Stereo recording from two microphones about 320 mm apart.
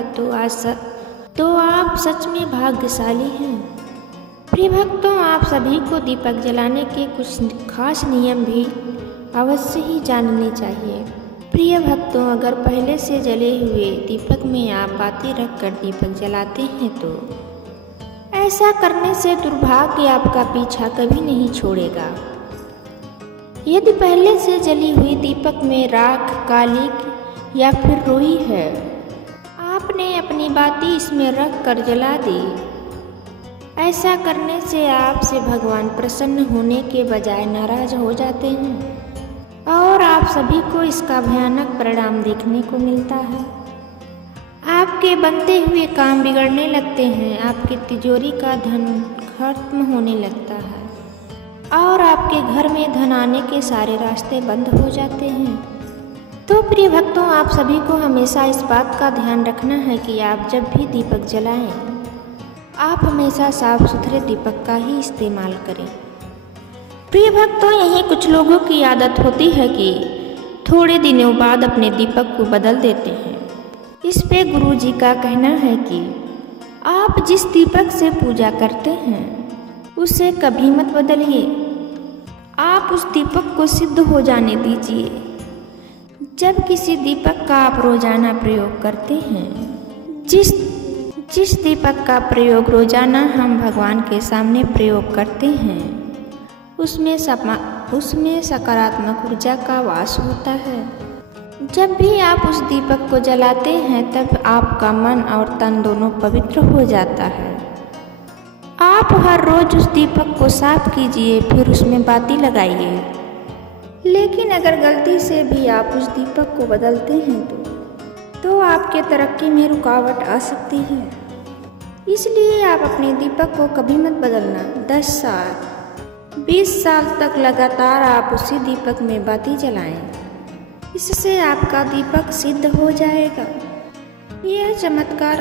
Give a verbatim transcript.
तो आज तो आप सच में भाग्यशाली हैं। प्रिय भक्तों, आप सभी को दीपक जलाने के कुछ खास नियम भी अवश्य ही जानने चाहिए। प्रिय भक्तों, अगर पहले से जले हुए दीपक में आप बातें रखकर दीपक जलाते हैं तो ऐसा करने से दुर्भाग्य आपका पीछा कभी नहीं छोड़ेगा। यदि पहले से जली हुई दीपक में राख, कालिक या फिर रुई है, आपने अपनी बातें इसमें रख कर जला दी, ऐसा करने से आपसे भगवान प्रसन्न होने के बजाय नाराज हो जाते हैं और आप सभी को इसका भयानक परिणाम देखने को मिलता है। आपके बनते हुए काम बिगड़ने लगते हैं, आपकी तिजोरी का धन खत्म होने लगता है और आपके घर में धन आने के सारे रास्ते बंद हो जाते हैं। तो प्रिय भक्तों, आप सभी को हमेशा इस बात का ध्यान रखना है कि आप जब भी दीपक जलाएं, आप हमेशा साफ सुथरे दीपक का ही इस्तेमाल करें। प्रिय भक्तों, यही कुछ लोगों की आदत होती है कि थोड़े दिनों बाद अपने दीपक को बदल देते हैं। इस पे गुरु जी का कहना है कि आप जिस दीपक से पूजा करते हैं उसे कभी मत बदलिए। आप उस दीपक को सिद्ध हो जाने दीजिए। जब किसी दीपक का आप रोजाना प्रयोग करते हैं, जिस जिस दीपक का प्रयोग रोजाना हम भगवान के सामने प्रयोग करते हैं, उसमें समा उसमें सकारात्मक ऊर्जा का वास होता है। जब भी आप उस दीपक को जलाते हैं तब आपका मन और तन दोनों पवित्र हो जाता है। आप हर रोज उस दीपक को साफ कीजिए, फिर उसमें बाती लगाइए। लेकिन अगर गलती से भी आप उस दीपक को बदलते हैं तो तो आपके तरक्की में रुकावट आ सकती है। इसलिए आप अपने दीपक को कभी मत बदलना। दस साल बीस साल तक लगातार आप उसी दीपक में बाती जलाएं। इससे आपका दीपक सिद्ध हो जाएगा। यह चमत्कार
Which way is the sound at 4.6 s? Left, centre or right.
Right.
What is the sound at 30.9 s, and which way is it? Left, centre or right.
A woman's voice, right.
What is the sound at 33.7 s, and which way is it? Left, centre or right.
A woman's voice, right.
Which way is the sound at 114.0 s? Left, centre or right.
Right.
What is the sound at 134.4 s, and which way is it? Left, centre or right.
A woman's voice, right.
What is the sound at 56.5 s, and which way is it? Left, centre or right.
A woman's voice, right.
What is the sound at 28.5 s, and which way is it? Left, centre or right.
A woman's voice, right.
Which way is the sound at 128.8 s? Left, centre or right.
Right.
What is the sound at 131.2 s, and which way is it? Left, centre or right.
Music, right.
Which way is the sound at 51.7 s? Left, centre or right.
Right.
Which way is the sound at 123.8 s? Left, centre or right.
Right.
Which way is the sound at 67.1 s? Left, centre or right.
Right.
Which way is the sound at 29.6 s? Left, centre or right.
Right.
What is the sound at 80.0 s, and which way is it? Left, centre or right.
A woman's voice, right.